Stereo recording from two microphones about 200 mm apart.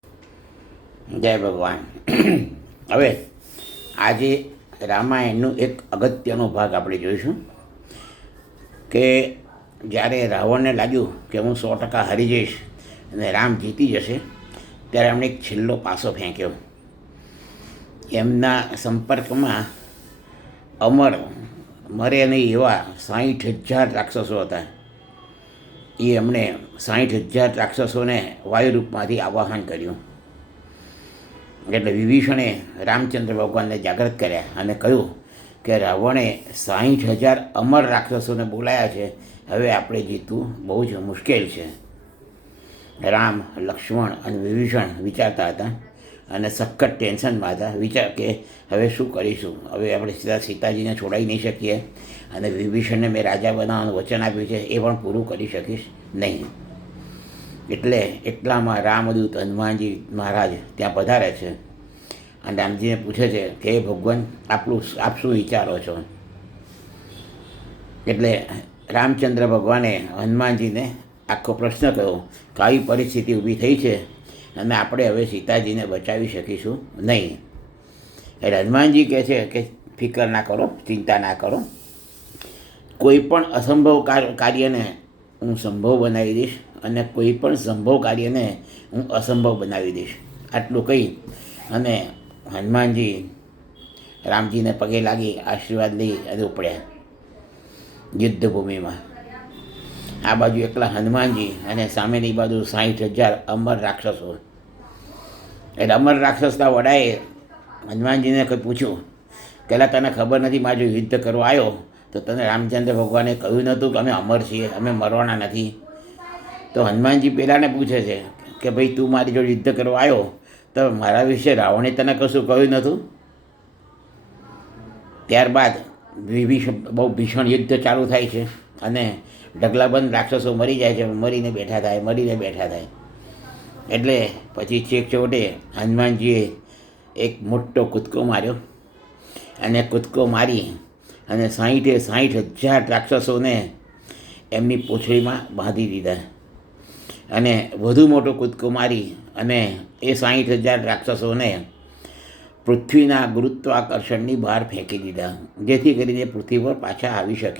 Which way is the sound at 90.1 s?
5° left (ahead or behind).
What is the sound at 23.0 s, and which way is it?
Speech, 10° left (ahead or behind).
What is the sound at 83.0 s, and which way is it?
A man's voice, 5° left (ahead or behind).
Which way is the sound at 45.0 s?
5° left (ahead or behind).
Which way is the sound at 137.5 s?
10° left (ahead or behind).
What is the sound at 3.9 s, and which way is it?
Speech, 5° left (ahead or behind).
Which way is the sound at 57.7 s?
5° left (ahead or behind).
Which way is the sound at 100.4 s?
5° left (ahead or behind).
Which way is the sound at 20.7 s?
5° left (ahead or behind).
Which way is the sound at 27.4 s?
5° left (ahead or behind).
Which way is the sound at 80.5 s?
40° right (ahead or behind).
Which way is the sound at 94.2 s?
5° left (ahead or behind).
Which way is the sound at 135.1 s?
5° left (ahead or behind).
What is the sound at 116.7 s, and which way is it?
Speech, 5° left (ahead or behind).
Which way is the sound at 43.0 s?
10° left (ahead or behind).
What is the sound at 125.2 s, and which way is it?
A man's voice, 5° left (ahead or behind).